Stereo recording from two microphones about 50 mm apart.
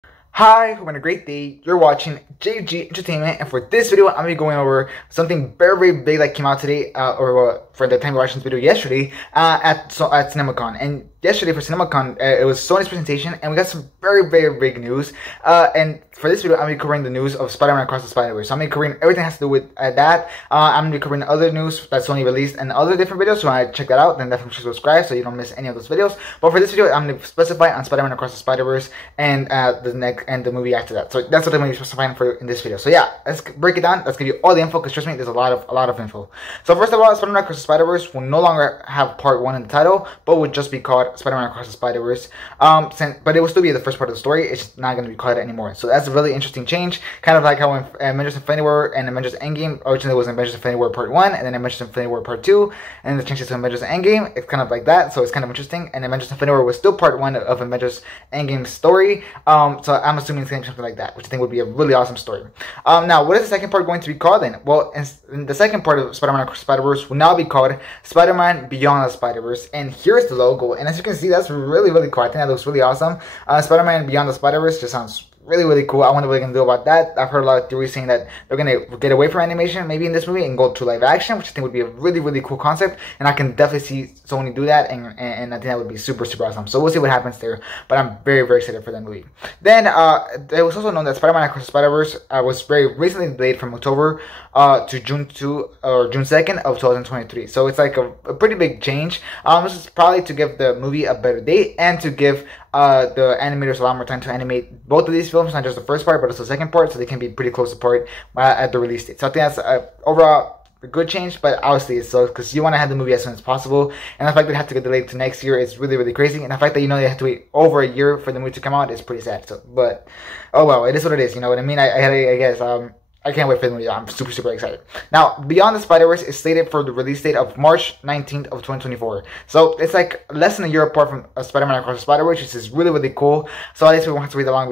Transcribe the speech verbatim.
Hi, hope you're having a great day. You're watching J G Entertainment, and for this video, I'm going to be going over something very, very big that came out today, uh, or uh, for the time you're watching this video yesterday, uh, at so, at CinemaCon. And yesterday for CinemaCon, uh, it was Sony's presentation, and we got some very, very big news. Uh, and for this video, I'm going to be covering the news of Spider-Man Across the Spider-Verse. So I'm going to be covering everything that has to do with uh, that. Uh, I'm going to be covering other news that Sony released and other different videos. So when I check that out, then definitely subscribe so you don't miss any of those videos. But for this video, I'm going to specify on Spider-Man Across the Spider-Verse and uh, the next and the movie after that. So that's what I'm going to be specifying for in this video. So yeah, let's break it down. Let's give you all the info, because trust me, there's a lot of a lot of info. So first of all, Spider-Man Across the Spider-Verse will no longer have part one in the title, but would just be called Spider-Man Across the Spider-Verse. Um, but it will still be the first part of the story. It's just not going to be called that anymore. So that's a really interesting change. Kind of like how in Avengers Infinity War and Avengers Endgame, originally it was Avengers Infinity War Part one, and then Avengers Infinity War Part two, and then they changed it to Avengers Endgame. It's kind of like that, so it's kind of interesting. And Avengers Infinity War was still Part one of Avengers Endgame's story. Um, so I'm assuming it's going to be something like that, which I think would be a really awesome story. Um, now, what is the second part going to be called then? Well, in, in the second part of Spider-Man Across the Spider-Verse will now be called Spider-Man Beyond the Spider-Verse. And here's the logo. And as you can see, that's really, really cool. I think that looks really awesome. Uh, Spider-Man Beyond the Spider-Verse just sounds really, really cool. I wonder what they're going to do about that. I've heard a lot of theories saying that they're going to get away from animation maybe in this movie and go to live action, which I think would be a really, really cool concept. And I can definitely see Sony do that, and, and, and I think that would be super, super awesome. So we'll see what happens there. But I'm very, very excited for that movie. Then uh, it was also known that Spider-Man Across the Spider-Verse uh, was very recently delayed from October uh, to June second or June second of two thousand twenty-three. So it's like a, a pretty big change. Um, this is probably to give the movie a better date and to give uh, the animators a lot more time to animate both of these films, not just the first part, but also the second part, so they can be pretty close apart uh, at the release date. So I think that's uh, overall a good change, but obviously it's so because you want to have the movie as soon as possible, and the fact that they have to get delayed to next year is really, really crazy. And the fact that you know they have to wait over a year for the movie to come out is pretty sad. So, but oh well, it is what it is. You know what I mean? I, I, I guess um. I can't wait for the movie. I'm super, super excited. Now, Beyond the Spider-Verse is slated for the release date of March nineteenth of twenty twenty-four. So, it's like less than a year apart from Spider-Man Across the Spider-Verse, which is really, really cool. So, at least we won't have to wait that long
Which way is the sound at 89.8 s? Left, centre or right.
Centre.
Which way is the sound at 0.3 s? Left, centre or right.
Left.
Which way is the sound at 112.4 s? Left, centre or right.
Left.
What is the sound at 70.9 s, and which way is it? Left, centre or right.
Speech, left.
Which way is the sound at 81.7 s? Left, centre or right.
Left.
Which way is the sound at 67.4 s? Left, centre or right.
Centre.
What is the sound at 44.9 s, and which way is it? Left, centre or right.
Speech, left.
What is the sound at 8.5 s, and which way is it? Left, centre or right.
Speech, left.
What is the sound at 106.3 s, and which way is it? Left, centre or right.
Speech, left.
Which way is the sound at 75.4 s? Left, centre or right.
Left.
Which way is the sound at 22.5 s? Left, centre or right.
Left.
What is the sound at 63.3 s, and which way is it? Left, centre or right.
Speech, centre.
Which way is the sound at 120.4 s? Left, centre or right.
Left.